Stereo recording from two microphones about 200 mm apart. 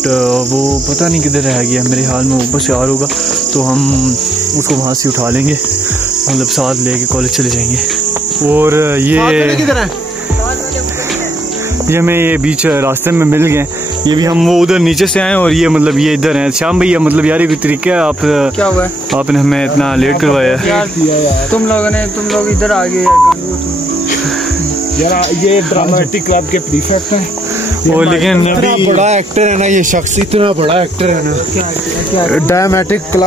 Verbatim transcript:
वो पता नहीं किधर रह गया, मेरे हाल में ऊपर से आ होगा, तो हम उसको वहाँ से उठा लेंगे, मतलब साथ लेके कॉलेज चले जाएंगे। और ये किधर है? ये हमें ये बीच रास्ते में मिल गए, ये भी हम वो उधर नीचे से आए और ये मतलब ये इधर हैं। श्याम भैया मतलब यार ये कोई तरीका है, आप क्या हुआ है? आपने हमें इतना लेट करवाया यार, यार तुम लोगों ने, तुम लोग इधर आ गए यार। ये ड्रामेटिक क्लब के प्रीफेक्ट हैं वो, लेकिन इतना बड़ा एक्टर है ना ये शख्स, इतना बड़ा एक्टर है ना, ड्रामेटिक क्लब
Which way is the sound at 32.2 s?
10° left (ahead or behind).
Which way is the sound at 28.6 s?
45° right (ahead or behind).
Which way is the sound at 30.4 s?
25° right (ahead or behind).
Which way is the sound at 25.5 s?
40° left (ahead or behind).